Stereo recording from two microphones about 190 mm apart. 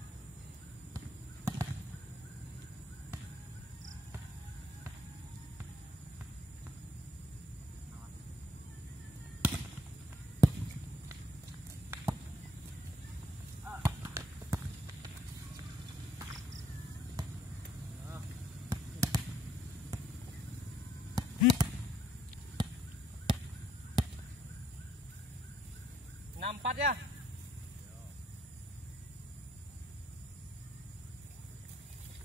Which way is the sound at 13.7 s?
15° right (ahead or behind).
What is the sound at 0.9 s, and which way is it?
Basketball bounce, 15° right (ahead or behind).